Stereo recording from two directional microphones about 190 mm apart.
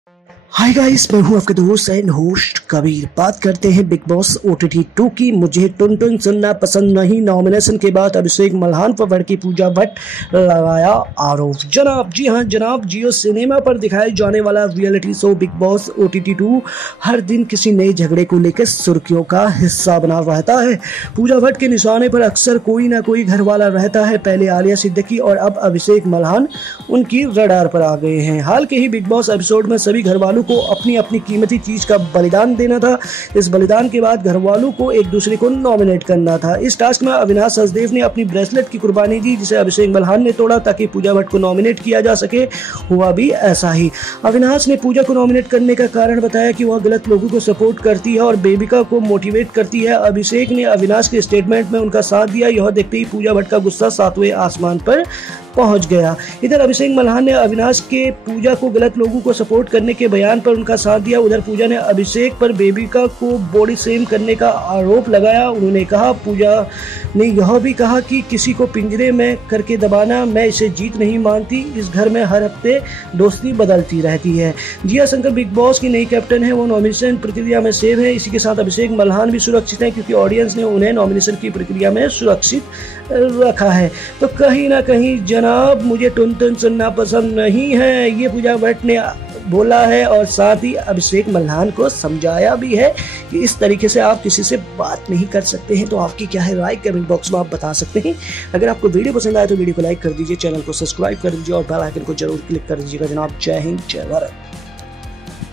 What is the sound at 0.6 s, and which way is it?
Speech, 15° right (ahead or behind).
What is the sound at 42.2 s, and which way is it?
Speech, 10° right (ahead or behind).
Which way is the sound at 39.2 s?
10° right (ahead or behind).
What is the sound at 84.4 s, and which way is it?
Speech, 10° right (ahead or behind).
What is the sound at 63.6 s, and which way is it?
Speech, 5° right (ahead or behind).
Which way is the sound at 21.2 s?
10° right (ahead or behind).